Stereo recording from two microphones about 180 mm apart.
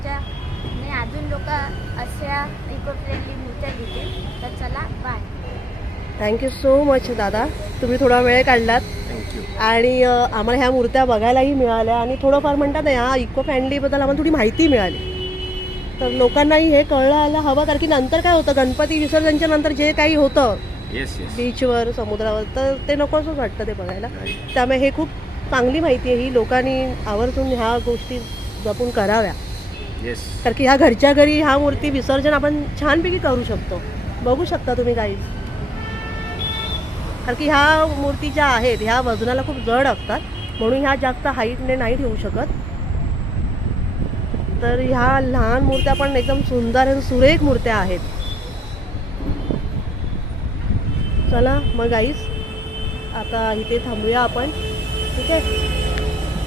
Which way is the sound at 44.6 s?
5° right (ahead or behind).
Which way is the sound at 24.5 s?
Centre (ahead or behind).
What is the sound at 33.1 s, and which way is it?
Speech, 15° left (ahead or behind).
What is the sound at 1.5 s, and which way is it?
Speech, 20° right (ahead or behind).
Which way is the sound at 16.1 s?
15° left (ahead or behind).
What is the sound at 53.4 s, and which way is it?
Speech, 25° left (ahead or behind).